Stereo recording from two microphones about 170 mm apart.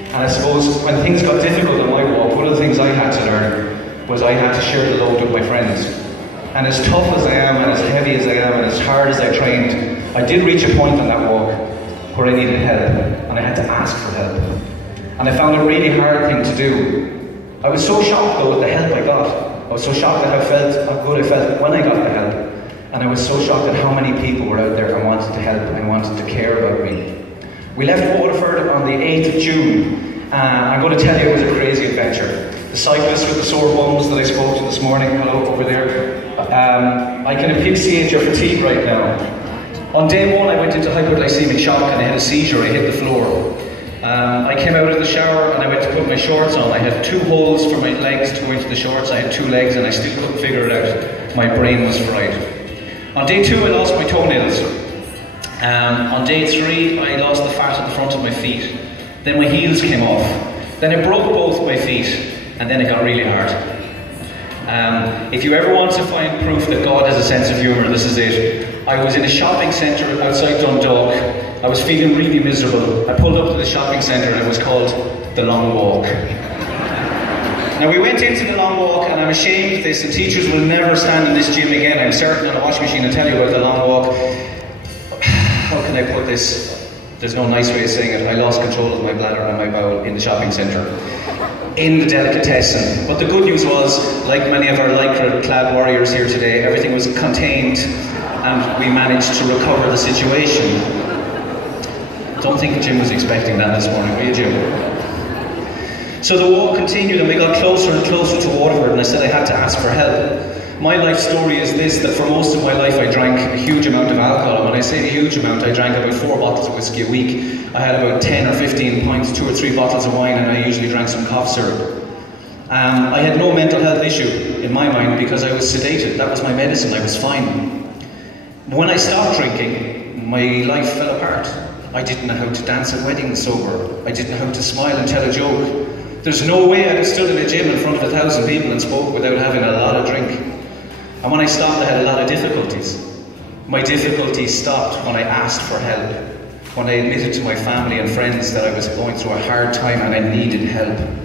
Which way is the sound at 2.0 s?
50° right (ahead or behind).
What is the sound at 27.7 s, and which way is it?
A man's voice, 55° right (ahead or behind).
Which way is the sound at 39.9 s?
65° right (ahead or behind).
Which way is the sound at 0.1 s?
50° right (ahead or behind).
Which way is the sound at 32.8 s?
55° right (ahead or behind).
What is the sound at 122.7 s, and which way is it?
A man's voice, 60° right (ahead or behind).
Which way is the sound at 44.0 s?
65° right (ahead or behind).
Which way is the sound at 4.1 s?
50° right (ahead or behind).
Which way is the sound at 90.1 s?
60° right (ahead or behind).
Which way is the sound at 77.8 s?
65° right (ahead or behind).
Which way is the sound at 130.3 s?
60° right (ahead or behind).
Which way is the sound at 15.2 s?
50° right (ahead or behind).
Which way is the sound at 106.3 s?
60° right (ahead or behind).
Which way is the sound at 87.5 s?
65° right (ahead or behind).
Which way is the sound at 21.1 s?
55° right (ahead or behind).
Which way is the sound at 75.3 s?
65° right (ahead or behind).